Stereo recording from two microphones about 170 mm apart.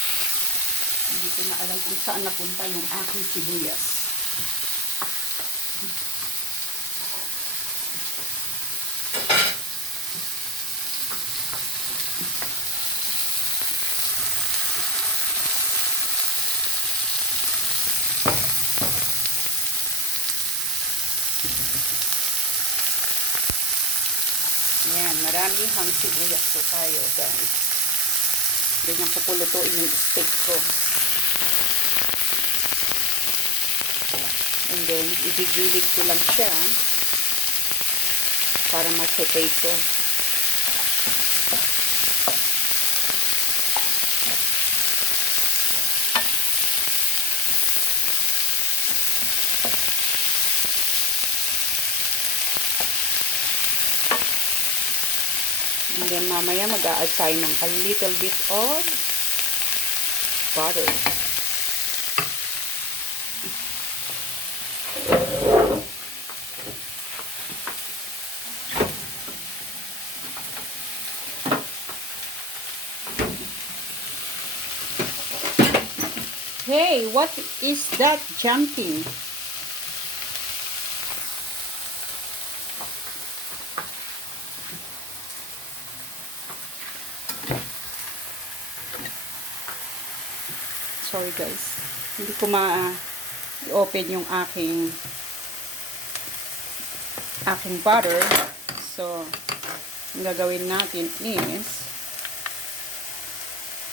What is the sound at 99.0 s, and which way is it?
Stir, 30° right (ahead or behind).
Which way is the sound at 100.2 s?
25° right (ahead or behind).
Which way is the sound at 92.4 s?
30° right (ahead or behind).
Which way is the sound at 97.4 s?
25° right (ahead or behind).